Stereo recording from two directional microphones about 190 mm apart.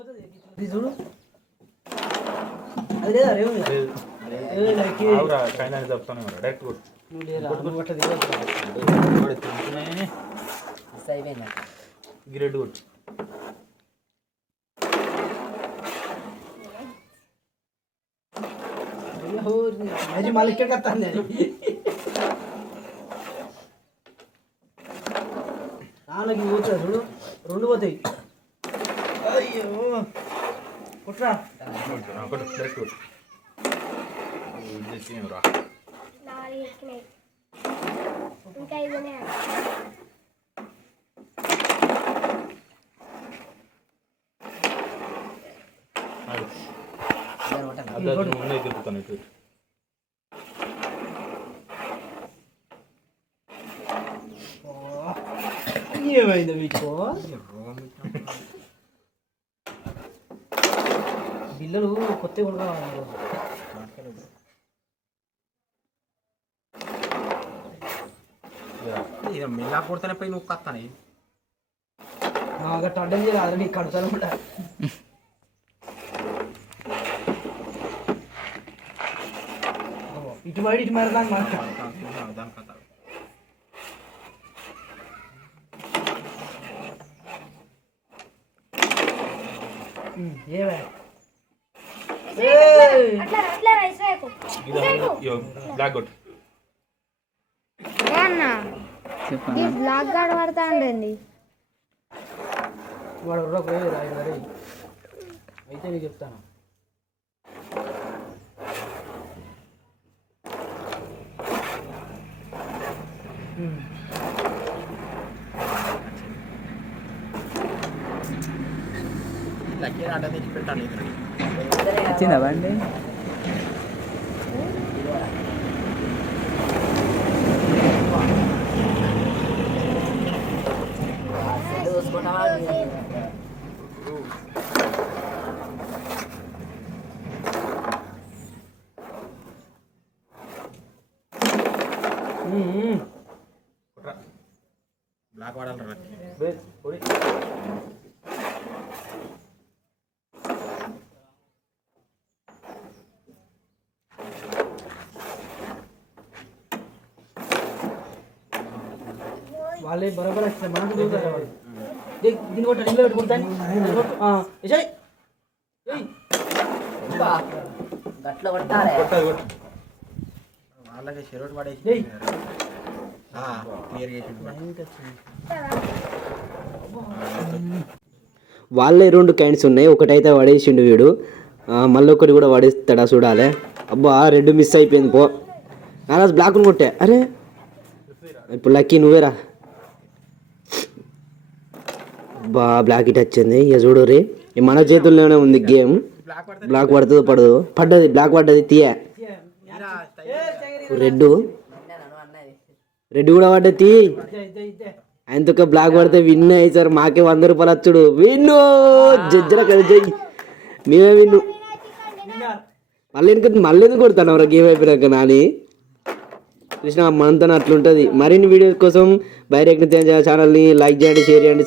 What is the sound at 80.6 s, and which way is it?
A man's voice, 30° left (ahead or behind).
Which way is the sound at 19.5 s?
25° left (ahead or behind).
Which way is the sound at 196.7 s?
20° right (ahead or behind).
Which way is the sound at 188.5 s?
25° right (ahead or behind).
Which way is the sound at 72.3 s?
5° left (ahead or behind).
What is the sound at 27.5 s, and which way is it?
Speech, 20° left (ahead or behind).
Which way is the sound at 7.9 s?
10° left (ahead or behind).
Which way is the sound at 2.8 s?
15° left (ahead or behind).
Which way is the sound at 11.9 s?
10° right (ahead or behind).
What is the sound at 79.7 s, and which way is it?
Wood, 10° left (ahead or behind).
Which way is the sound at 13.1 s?
10° left (ahead or behind).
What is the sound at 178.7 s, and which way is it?
Speech, 20° right (ahead or behind).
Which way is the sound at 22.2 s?
5° left (ahead or behind).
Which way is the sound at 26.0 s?
20° left (ahead or behind).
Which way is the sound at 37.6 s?
15° left (ahead or behind).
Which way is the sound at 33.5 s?
15° left (ahead or behind).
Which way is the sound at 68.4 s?
5° left (ahead or behind).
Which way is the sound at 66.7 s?
5° left (ahead or behind).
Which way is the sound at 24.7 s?
Centre (ahead or behind).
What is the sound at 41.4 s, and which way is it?
Crushing, 30° left (ahead or behind).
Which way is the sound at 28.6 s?
Centre (ahead or behind).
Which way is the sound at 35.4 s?
25° left (ahead or behind).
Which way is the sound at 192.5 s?
20° right (ahead or behind).